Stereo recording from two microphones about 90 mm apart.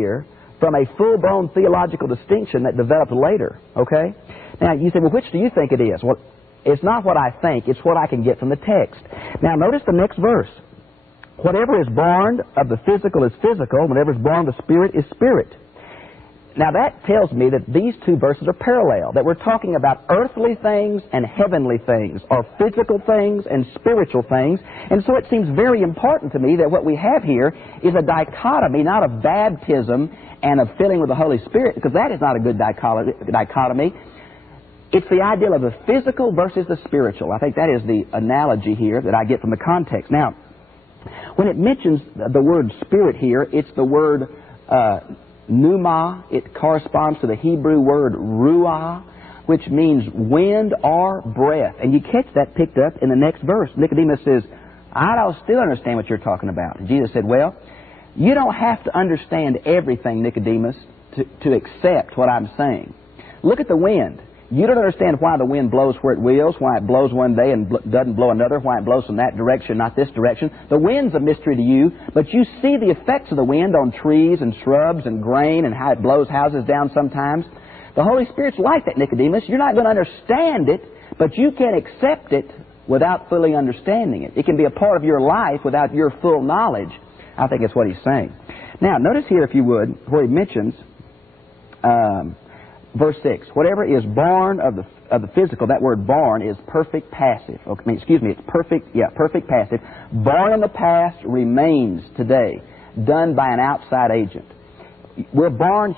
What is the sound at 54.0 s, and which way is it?
A man's voice, 40° left (ahead or behind).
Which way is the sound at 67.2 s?
40° left (ahead or behind).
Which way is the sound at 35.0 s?
40° left (ahead or behind).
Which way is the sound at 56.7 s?
35° left (ahead or behind).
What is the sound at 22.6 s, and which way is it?
A man's voice, 40° left (ahead or behind).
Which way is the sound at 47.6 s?
Centre (ahead or behind).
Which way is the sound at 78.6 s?
35° left (ahead or behind).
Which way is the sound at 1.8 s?
40° left (ahead or behind).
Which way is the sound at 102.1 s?
35° left (ahead or behind).